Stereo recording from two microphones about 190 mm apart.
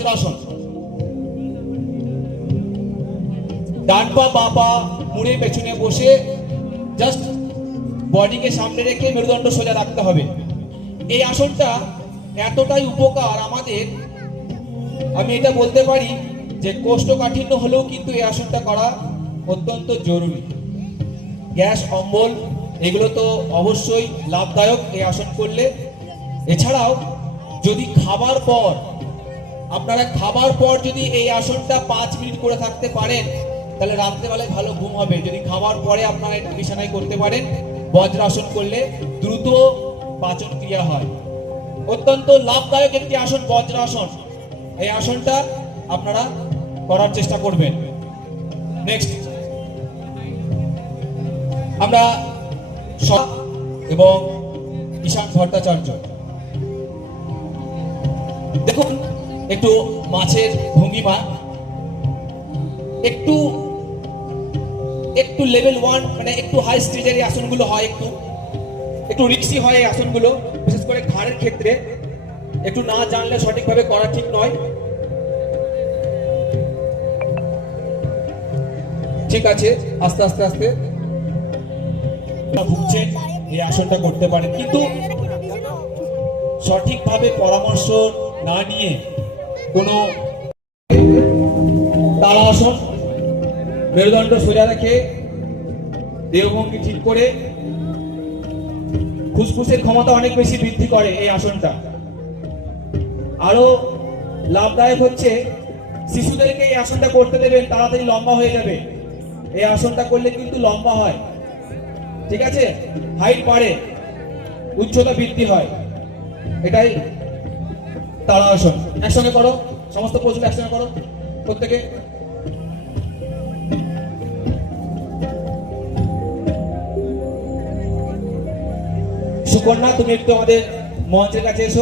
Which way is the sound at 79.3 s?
50° right (ahead or behind).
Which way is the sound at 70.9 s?
45° right (ahead or behind).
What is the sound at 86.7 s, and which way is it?
A man's voice, 45° right (ahead or behind).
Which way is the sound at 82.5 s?
45° right (ahead or behind).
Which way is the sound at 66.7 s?
55° right (ahead or behind).